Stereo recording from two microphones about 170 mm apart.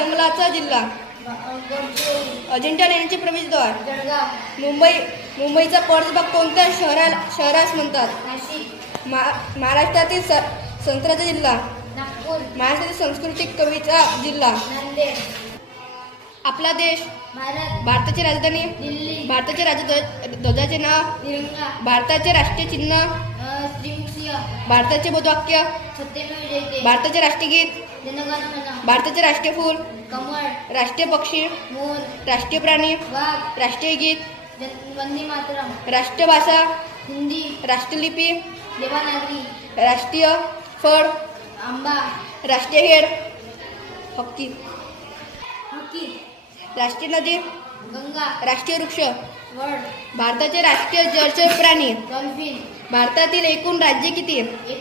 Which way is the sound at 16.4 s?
50° left (ahead or behind).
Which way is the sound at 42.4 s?
55° left (ahead or behind).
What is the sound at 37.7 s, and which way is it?
A woman's voice, 55° left (ahead or behind).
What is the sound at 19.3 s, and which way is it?
A woman's voice, 50° left (ahead or behind).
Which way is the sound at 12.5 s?
60° left (ahead or behind).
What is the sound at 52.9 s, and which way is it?
A woman's voice, 55° left (ahead or behind).